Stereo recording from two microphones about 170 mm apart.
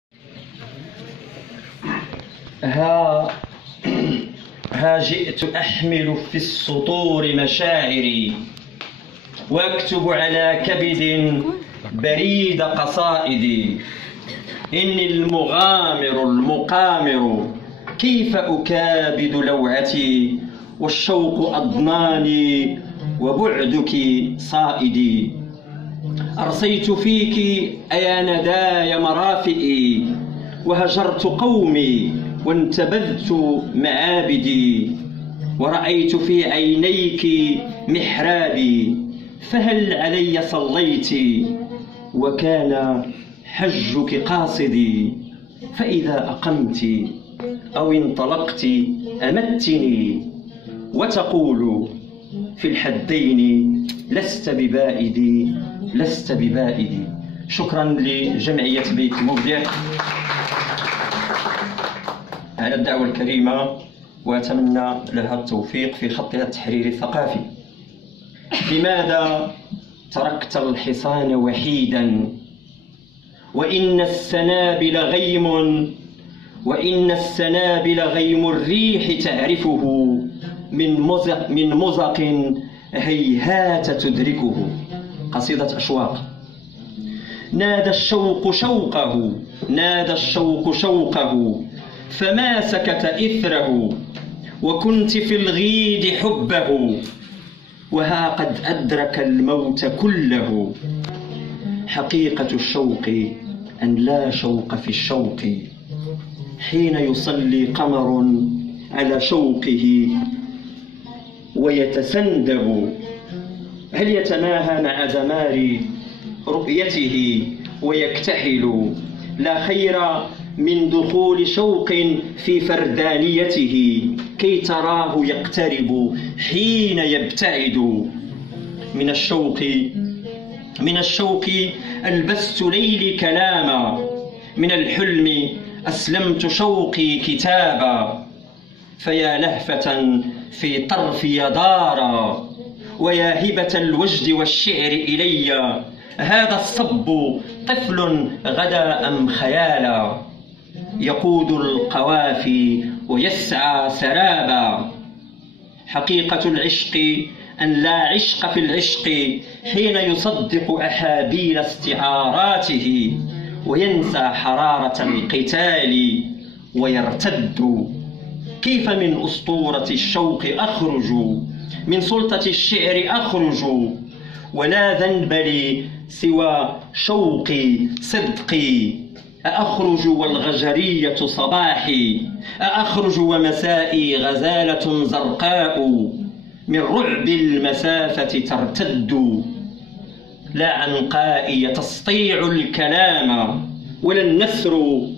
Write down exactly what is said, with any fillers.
ها ها جئت أحمل في السطور مشاعري واكتب على كبد بريد قصائدي. إني المغامر المقامر كيف أكابد لوعتي والشوق أضناني وبعدك صائدي. أرسيت فيك أيا نداي مرافئي وهجرت قومي وانتبذت معابدي ورأيت في عينيك محرابي فهل علي صليت وكان حجك قاصدي. فإذا أقمت أو انطلقت أمتني وتقول في الحدين لست ببائدي لست ببائدي. شكرا لجمعية بيت المبدع على الدعوة الكريمة وأتمنى لها التوفيق في خطها التحريري الثقافي. لماذا تركت الحصان وحيدا وإن السنابل غيم وإن السنابل غيم الريح تعرفه من مزق من مزق هيهات تدركه. قصيدة أشواق. نادى الشوق شوقه نادى الشوق شوقه فما سكت إثره وكنت في الغيد حبه وها قد أدرك الموت كله. حقيقة الشوق أن لا شوق في الشوق حين يصلي قمر على شوقه ويتسندب. هل يتماهى مع دمار رؤيته ويكتحل؟ لا خير من دخول شوق في فردانيته كي تراه يقترب حين يبتعد. من الشوق من الشوق ألبست ليلي كلاما من الحلم أسلمت شوقي كتابا. فيا لهفة في طرفي دارا ويا هبة الوجد والشعر إلي هذا الصب طفل غدا أم خيالا يقود القوافي ويسعى سرابا. حقيقة العشق أن لا عشق في العشق حين يصدق أحابيل استعاراته وينسى حرارة القتال ويرتد. كيف من أسطورة الشوق أخرج من سلطة الشعر أخرج ولا ذنب لي سوى شوقي صدقي. أأخرج والغجرية صباحي أأخرج ومسائي غزالة زرقاء من رعب المسافة ترتد. لا عنقائي تسطيع الكلام ولا النثر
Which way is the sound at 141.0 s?
10° left (ahead or behind).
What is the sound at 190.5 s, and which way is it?
A man's voice, centre (ahead or behind).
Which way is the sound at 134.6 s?
Centre (ahead or behind).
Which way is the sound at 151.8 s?
10° left (ahead or behind).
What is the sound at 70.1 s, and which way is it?
A man's voice, 5° left (ahead or behind).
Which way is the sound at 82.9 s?
15° left (ahead or behind).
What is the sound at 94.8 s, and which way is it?
Speech, 5° left (ahead or behind).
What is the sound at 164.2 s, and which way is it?
Speech, centre (ahead or behind).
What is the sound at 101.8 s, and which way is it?
A man's voice, 5° left (ahead or behind).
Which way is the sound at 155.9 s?
10° left (ahead or behind).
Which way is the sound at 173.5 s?
Centre (ahead or behind).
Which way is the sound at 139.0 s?
Centre (ahead or behind).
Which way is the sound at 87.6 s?
10° left (ahead or behind).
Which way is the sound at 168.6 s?
Centre (ahead or behind).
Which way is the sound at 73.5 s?
10° left (ahead or behind).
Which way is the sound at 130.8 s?
Centre (ahead or behind).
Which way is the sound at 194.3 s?
30° right (ahead or behind).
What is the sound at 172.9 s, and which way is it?
Speech, centre (ahead or behind).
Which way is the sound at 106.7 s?
5° left (ahead or behind).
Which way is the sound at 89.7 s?
Centre (ahead or behind).